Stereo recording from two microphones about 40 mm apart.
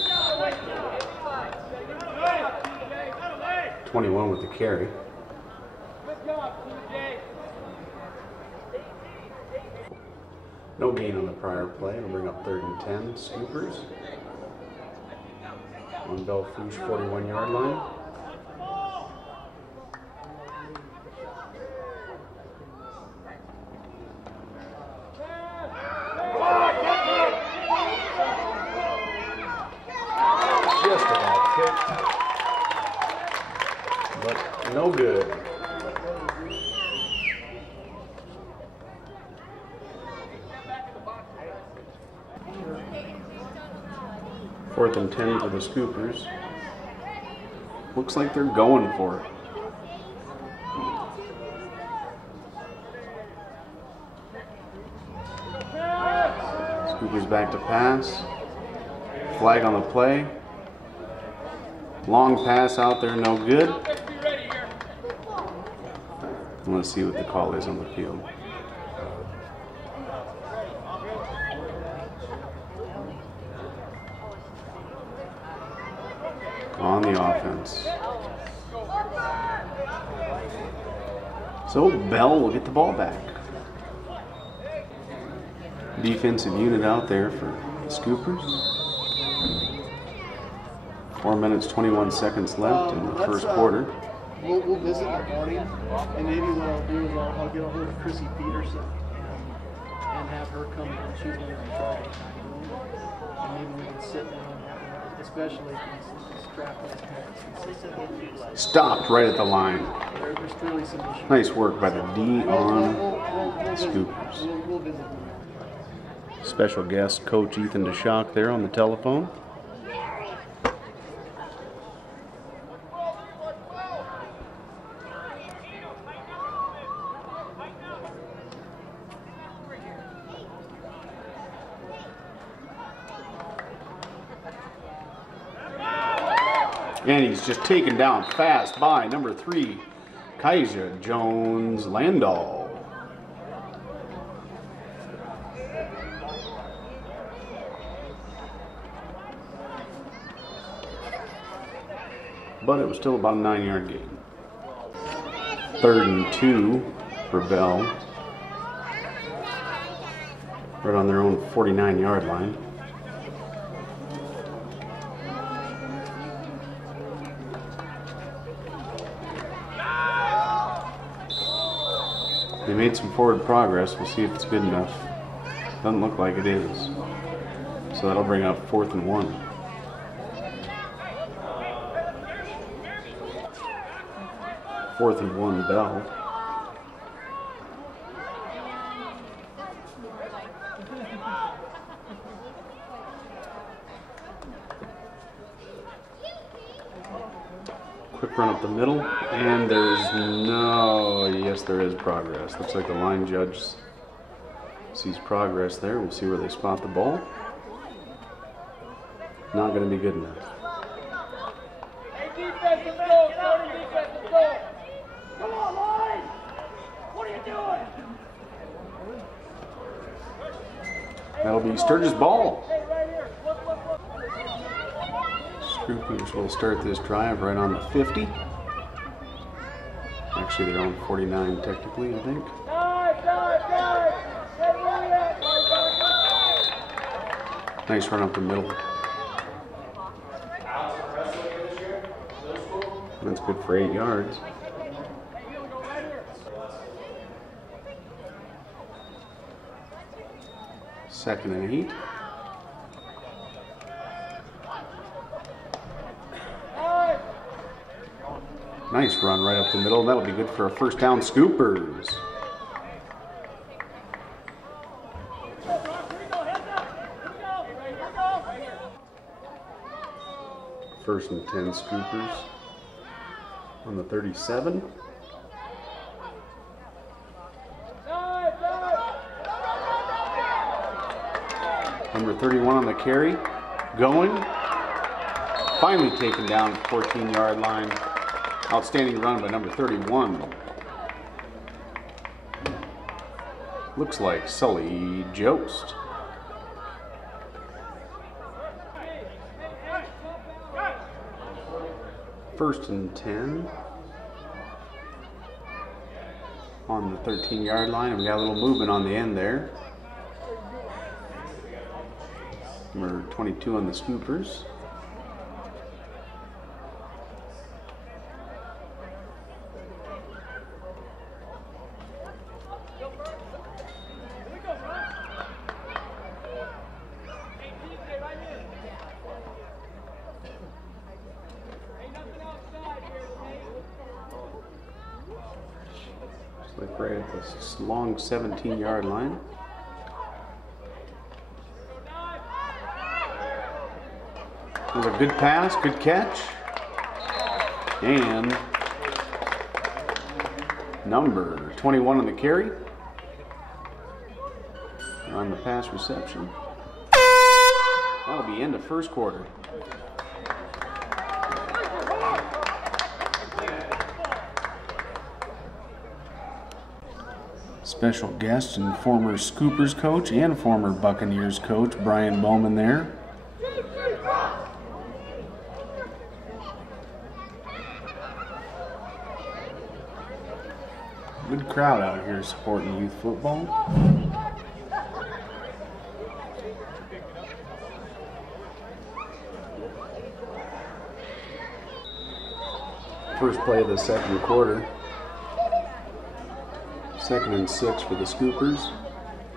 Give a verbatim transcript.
twenty-one with the carry. No gain on the prior play. It'll bring up third and ten. Scoopers on Bellefouche forty-one yard line. Just about kicked, but no good. Fourth and ten for the Scoopers. Looks like they're going for it. Scoopers back to pass. Flag on the play. Long pass out there, no good. Let's see what the call is on the field. On the offense. So Bell will get the ball back. Defensive unit out there for the Scoopers. Four minutes, twenty-one seconds left um, in the first uh, quarter. We'll, we'll visit in the morning, and maybe what I'll do is I'll, I'll get a hold of Chrissy Peterson and, and have her come in. She's going to be in charge of it. And maybe we can sit down and have her, especially if these draft parents. Stopped right at the line. There, there's really some issues. Nice work by the D on we'll, we'll, we'll, we'll Scoopers. We'll, we'll visit them. Special guest Coach Ethan DeShock there on the telephone. And he's just taken down fast by number three, Kaiser Jones Landau. But it was still about a nine yard gain. Third and two for Bell. Right on their own forty-nine yard line. They made some forward progress. We'll see if it's good enough. Doesn't look like it is. So that'll bring up fourth and one. Fourth and one, Bell. Quick run up the middle, and there's no, yes there is progress. Looks like the line judge Sees progress there. We'll see where they spot the ball. Not going to be good enough. Hey, defensive goal, starting defensive goal. Come on, line! What are you doing? That'll be Sturgis ball. Hey, right here. Look, look, look. Scoopers will start this drive right on the fifty. Actually, they're on forty-nine technically, I think. Dive, dive, dive. Nice run up the middle. That's good for eight yards. Second and eight. Nice run right up the middle. That'll be good for a first down, Scoopers. First and ten, Scoopers on the thirty-seven. Number thirty-one on the carry, going. Finally taken down at the fourteen yard line. Outstanding run by number thirty-one. Looks like Sully Jost. First and ten on the thirteen yard line, and we got a little movement on the end there. Number twenty-two on the Scoopers. Like right at this long seventeen yard line. It was a good pass, good catch. And number twenty-one on the carry. On the pass reception. That'll be end of first quarter. Special guest and former Scoopers coach and former Buccaneers coach, Brian Bowman there. Good crowd out here supporting youth football. First play of the second quarter. Second and six for the Scoopers.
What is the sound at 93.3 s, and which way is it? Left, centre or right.
A man's voice, centre.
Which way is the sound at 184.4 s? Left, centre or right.
Centre.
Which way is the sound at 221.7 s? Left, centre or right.
Centre.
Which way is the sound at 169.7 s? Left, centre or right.
Centre.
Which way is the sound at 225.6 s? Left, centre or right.
Centre.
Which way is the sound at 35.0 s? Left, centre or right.
Centre.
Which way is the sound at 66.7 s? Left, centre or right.
Centre.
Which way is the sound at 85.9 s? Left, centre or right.
Centre.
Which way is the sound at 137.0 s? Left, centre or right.
Centre.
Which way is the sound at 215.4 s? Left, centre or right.
Centre.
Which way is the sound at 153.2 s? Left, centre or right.
Centre.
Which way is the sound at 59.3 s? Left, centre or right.
Centre.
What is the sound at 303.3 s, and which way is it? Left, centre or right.
Speech, centre.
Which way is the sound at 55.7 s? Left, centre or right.
Centre.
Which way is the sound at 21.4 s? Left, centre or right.
Centre.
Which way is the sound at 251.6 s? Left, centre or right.
Centre.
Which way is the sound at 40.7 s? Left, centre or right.
Centre.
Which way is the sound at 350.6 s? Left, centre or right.
Centre.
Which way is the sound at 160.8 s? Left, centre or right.
Right.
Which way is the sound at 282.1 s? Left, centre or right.
Centre.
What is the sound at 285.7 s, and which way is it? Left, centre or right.
Speech, centre.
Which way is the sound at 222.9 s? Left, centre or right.
Centre.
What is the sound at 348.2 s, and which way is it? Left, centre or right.
Speech, centre.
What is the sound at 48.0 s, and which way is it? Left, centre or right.
Speech, centre.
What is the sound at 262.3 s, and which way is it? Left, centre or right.
Run, centre.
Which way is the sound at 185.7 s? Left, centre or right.
Centre.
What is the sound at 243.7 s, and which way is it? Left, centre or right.
Speech, centre.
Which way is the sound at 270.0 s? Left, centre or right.
Centre.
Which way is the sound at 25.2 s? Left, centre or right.
Centre.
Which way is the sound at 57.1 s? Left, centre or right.
Centre.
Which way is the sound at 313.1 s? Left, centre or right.
Centre.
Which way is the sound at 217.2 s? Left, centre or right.
Centre.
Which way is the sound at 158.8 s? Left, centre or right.
Left.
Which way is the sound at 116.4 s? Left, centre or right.
Right.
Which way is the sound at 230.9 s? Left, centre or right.
Centre.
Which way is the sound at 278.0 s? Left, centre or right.
Centre.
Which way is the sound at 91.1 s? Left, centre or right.
Centre.